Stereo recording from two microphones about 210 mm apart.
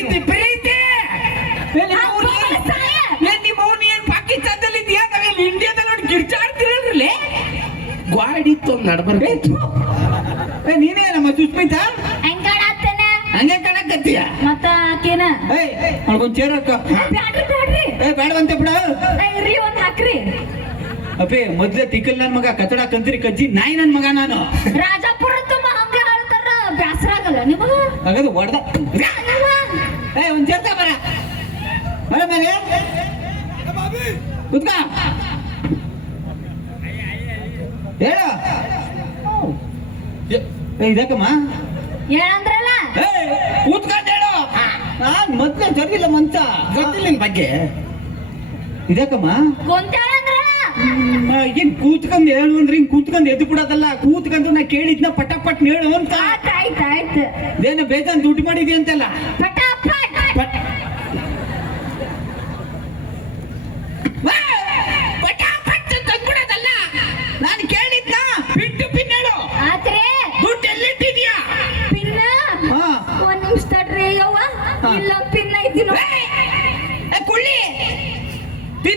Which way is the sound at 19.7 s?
65° right (ahead or behind).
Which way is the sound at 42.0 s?
65° right (ahead or behind).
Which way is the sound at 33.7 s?
65° right (ahead or behind).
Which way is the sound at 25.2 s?
65° right (ahead or behind).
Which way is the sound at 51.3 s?
65° right (ahead or behind).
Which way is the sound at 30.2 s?
65° right (ahead or behind).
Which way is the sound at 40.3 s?
65° right (ahead or behind).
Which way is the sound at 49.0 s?
65° right (ahead or behind).